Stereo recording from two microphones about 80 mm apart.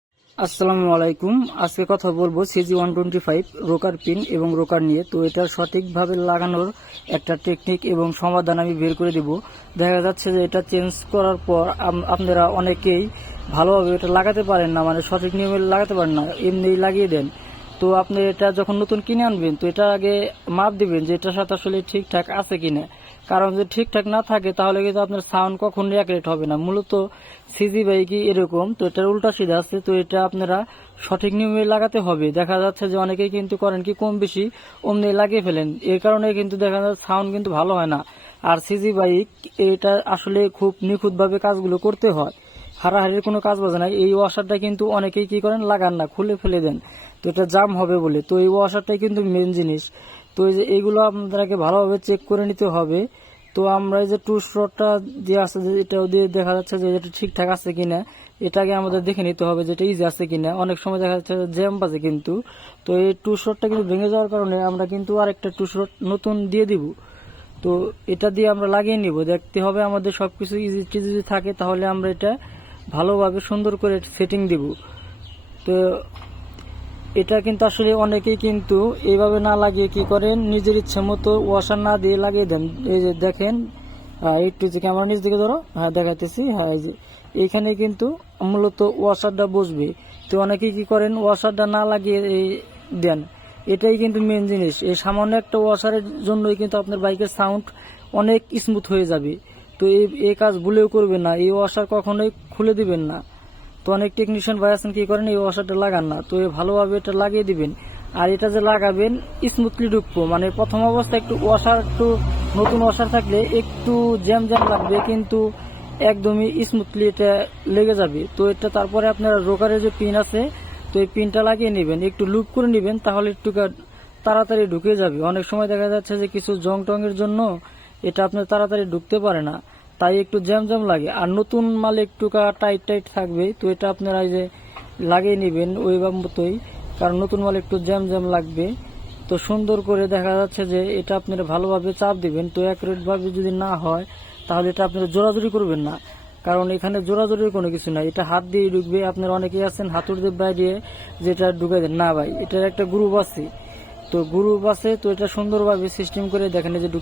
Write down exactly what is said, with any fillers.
আসসালামু আলাইকুম। আজকে কথা বলবো CG one twenty five রোকার pin এবং রোকার নিয়ে। তো এটা সঠিকভাবে লাগানোর একটা টেকনিক এবং সমাধান আমি বের করে দেব। দেখা যাচ্ছে যে এটা চেঞ্জ করার পর আপনারা অনেকেই ভালোভাবে এটা লাগাতে পারেন না, মানে সঠিক নিয়মে লাগাতে পারেন না, এমনি লাগিয়ে দেন। তো আপনি এটা যখন নতুন কিনে আনবেন তো এটা আগে মাপ দিবেন যে এটার সাথে আসলে ঠিকঠাক আছে কিনা। কারণ যদি ঠিকঠাক না থাকে তাহলে কিন্তু আপনার সাউন্ড কখনোই অ্যাকুরেট হবে না। মূলত সিজি বাইকই এরকম, তো এটার উল্টা সিধা আছে, তো এটা আপনারা সঠিক নিয়মে লাগাতে হবে। দেখা যাচ্ছে যে অনেকেই কিন্তু করেন কি কম বেশি অমনি লাগিয়ে ফেলেন, এর কারণে কিন্তু দেখা যাচ্ছে সাউন্ড কিন্তু ভালো হয় না। আর সিজি বাইক এটা আসলে খুব নিখুঁতভাবে কাজগুলো করতে হয়, হারাহারির কোনো কাজ বাজে না। এই ওয়াশারটা কিন্তু অনেকেই কি করেন লাগান না, খুলে ফেলে দেন, তো এটা জাম হবে বলে। তো এই ওয়াশারটাই কিন্তু মেন জিনিস। তো এই যে এইগুলো আপনাদেরকে ভালোভাবে চেক করে নিতে হবে। তো আমরা এই যে টু স্ট্রটটা যে আছে এটাও দিয়ে দেখা যাচ্ছে যে এটা ঠিকঠাক আছে কিনা, এটাকে আমাদের দেখে নিতে হবে যে এটা ইজি আছে কিনা। অনেক সময় দেখা যাচ্ছে জ্যাম বাজে কিন্তু, তো এই টু স্ট্রটটা কিন্তু ভেঙে যাওয়ার কারণে আমরা কিন্তু আরেকটা টু স্ট্রট নতুন দিয়ে দিব। তো এটা দিয়ে আমরা লাগিয়ে নিব, দেখতে হবে আমাদের সবকিছু ইজি টিজি যদি থাকে তাহলে আমরা এটা ভালোভাবে সুন্দর করে সেটিং দিব। তো এটা কিন্তু আসলে অনেকেই কিন্তু এইভাবে না লাগিয়ে কি করেন নিজের ইচ্ছে মতো ওয়াশার না দিয়ে লাগিয়ে দেন। এই যে দেখেন, হ্যাঁ একটু যে ক্যামেরা নিচ দিকে ধরো, হ্যাঁ দেখাতেছি, হ্যাঁ এই যে এইখানে কিন্তু মূলত ওয়াশারটা বসবে। তো অনেকেই কি করেন ওয়াশারটা না লাগিয়ে দেন, এটাই কিন্তু মেন জিনিস। এই সামান্য একটা ওয়াশারের জন্যই কিন্তু আপনার বাইকের সাউন্ড অনেক স্মুথ হয়ে যাবে। তো এই এই কাজ ভুলেও করবেন না, এই ওয়াশার কখনোই খুলে দিবেন না। তো অনেক টেকনিশিয়ান ভাই আছেন কি করেন এই ওয়াশারটা লাগান না, তো ভালোভাবে এটা লাগিয়ে দিবেন। আর এটা যে লাগাবেন স্মুথলি ঢুকবো, মানে প্রথম অবস্থায় একটু ওয়াশার একটু নতুন ওয়াশার থাকলে একটু জ্যাম জ্যাম লাগবে, কিন্তু একদমই স্মুথলি এটা লেগে যাবে। তো এটা তারপরে আপনার রোকারের যে পিন আছে তো এই পিনটা লাগিয়ে নেবেন, একটু লুপ করে নেবেন, তাহলে একটু তাড়াতাড়ি ঢুকে যাবে। অনেক সময় দেখা যাচ্ছে যে কিছু জং টঙের জন্য এটা আপনার তাড়াতাড়ি ঢুকতে পারে না, তাই একটু জ্যাম জ্যাম লাগে। আর নতুন মাল একটু টাইট টাইট থাকবে, তো এটা আপনারা যে লাগিয়ে নেবেন ওইভাবে মতোই, কারণ নতুন মাল একটু জ্যাম জ্যাম লাগবে। তো সুন্দর করে দেখা যাচ্ছে যে এটা আপনারা ভালোভাবে চাপ দিবেন। তো অ্যাকুরেট ভাবে যদি না হয় তাহলে এটা আপনারা জোরাজোরি করবেন না, কারণ এখানে জোরাজোরির কোনো কিছু নাই, এটা হাত দিয়ে ঢুকবে। আপনারা অনেকেই আছেন হাতুড় দিয়ে বাইরে যেটা ঢুকে দেন না, ভাই এটার একটা গ্রুপ আছে, তো গ্রুপ আছে, তো এটা সুন্দরভাবে সিস্টেম করে দেখেন যে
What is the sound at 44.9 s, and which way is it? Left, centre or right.
Speech, right.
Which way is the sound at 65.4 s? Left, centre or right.
Right.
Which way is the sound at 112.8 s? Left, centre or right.
Right.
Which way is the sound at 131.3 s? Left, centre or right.
Centre.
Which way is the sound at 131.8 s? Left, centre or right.
Right.